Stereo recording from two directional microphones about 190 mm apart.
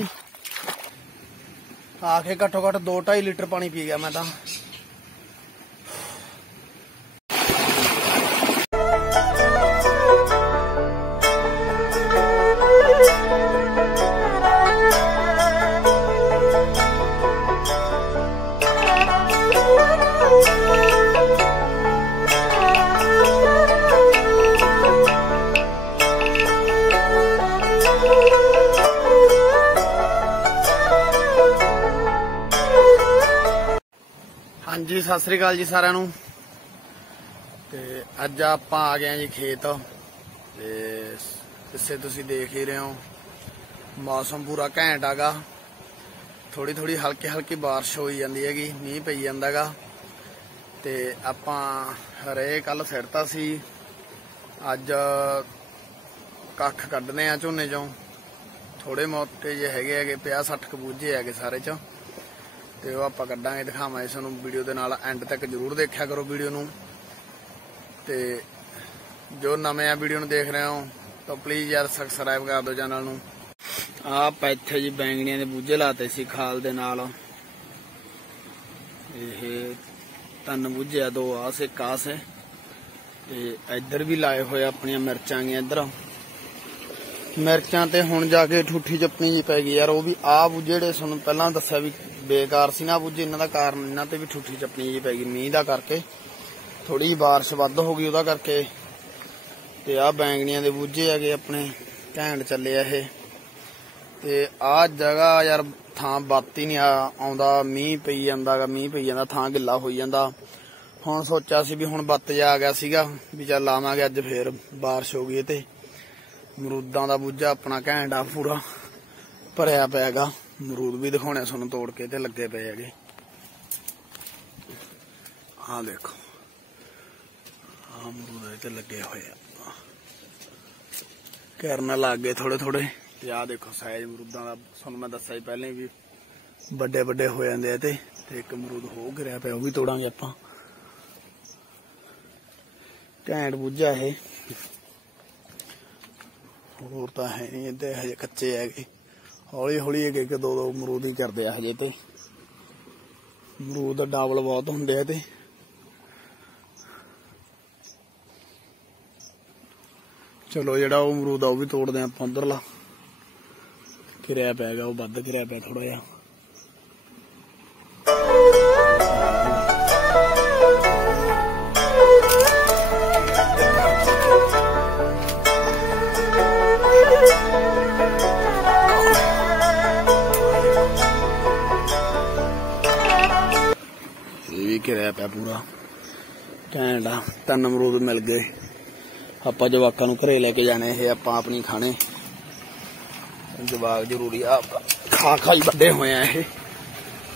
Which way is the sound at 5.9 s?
Centre (ahead or behind).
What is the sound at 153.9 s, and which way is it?
A man's voice, 25° left (ahead or behind).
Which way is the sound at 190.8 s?
15° left (ahead or behind).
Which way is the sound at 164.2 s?
30° left (ahead or behind).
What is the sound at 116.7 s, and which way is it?
A man's voice, 10° left (ahead or behind).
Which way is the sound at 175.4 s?
Centre (ahead or behind).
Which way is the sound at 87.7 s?
Centre (ahead or behind).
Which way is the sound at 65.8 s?
Centre (ahead or behind).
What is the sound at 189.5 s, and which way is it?
Speech, 25° left (ahead or behind).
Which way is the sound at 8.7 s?
Centre (ahead or behind).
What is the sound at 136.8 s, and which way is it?
Speech, 20° right (ahead or behind).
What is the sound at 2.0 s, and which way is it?
Speech, centre (ahead or behind).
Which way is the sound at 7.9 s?
25° left (ahead or behind).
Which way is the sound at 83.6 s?
Centre (ahead or behind).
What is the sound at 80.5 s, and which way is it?
Speech, centre (ahead or behind).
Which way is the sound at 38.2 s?
Centre (ahead or behind).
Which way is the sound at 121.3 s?
Centre (ahead or behind).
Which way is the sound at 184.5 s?
Centre (ahead or behind).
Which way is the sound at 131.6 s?
10° left (ahead or behind).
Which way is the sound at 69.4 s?
Centre (ahead or behind).